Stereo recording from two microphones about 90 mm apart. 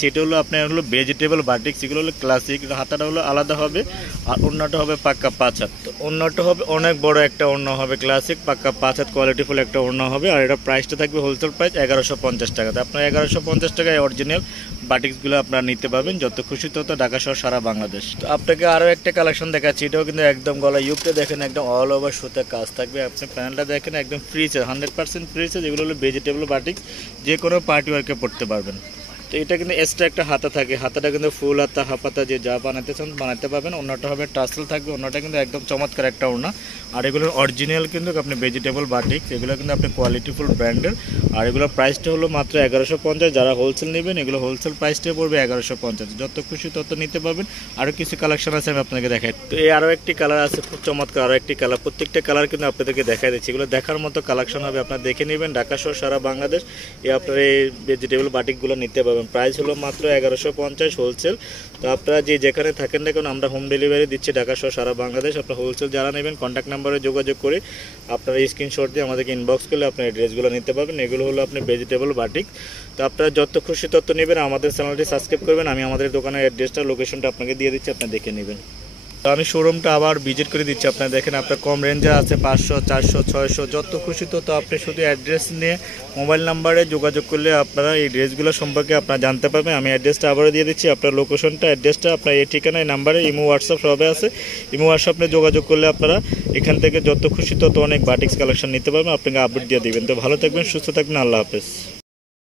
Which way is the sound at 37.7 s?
Centre (ahead or behind).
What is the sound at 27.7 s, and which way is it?
Speech, centre (ahead or behind).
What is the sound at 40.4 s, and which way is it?
Cricket, 20° right (ahead or behind).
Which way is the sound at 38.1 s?
10° right (ahead or behind).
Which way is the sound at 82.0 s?
20° left (ahead or behind).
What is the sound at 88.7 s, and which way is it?
Speech, 10° left (ahead or behind).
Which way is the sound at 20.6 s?
5° right (ahead or behind).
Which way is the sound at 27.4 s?
10° right (ahead or behind).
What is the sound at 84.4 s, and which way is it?
Speech, centre (ahead or behind).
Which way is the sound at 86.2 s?
15° left (ahead or behind).